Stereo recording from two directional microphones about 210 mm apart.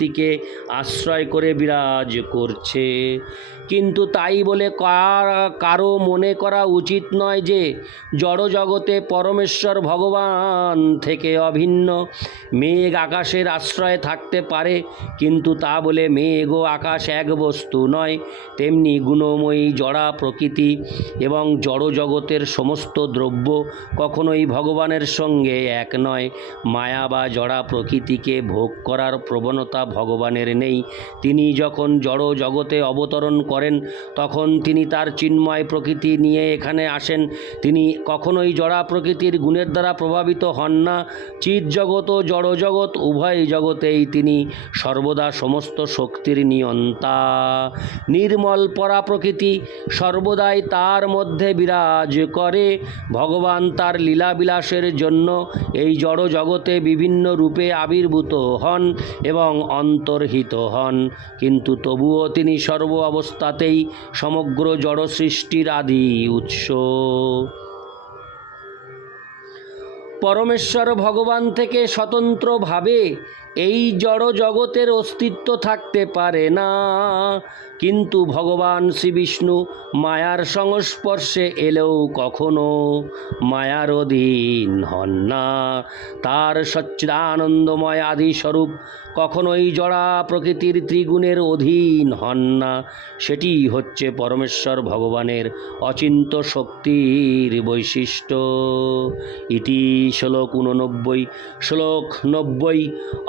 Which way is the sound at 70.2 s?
50° right (ahead or behind).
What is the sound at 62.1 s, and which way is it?
A man's voice, 50° right (ahead or behind).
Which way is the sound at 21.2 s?
50° right (ahead or behind).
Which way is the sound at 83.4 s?
50° right (ahead or behind).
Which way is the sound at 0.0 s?
50° right (ahead or behind).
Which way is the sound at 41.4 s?
50° right (ahead or behind).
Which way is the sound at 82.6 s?
45° right (ahead or behind).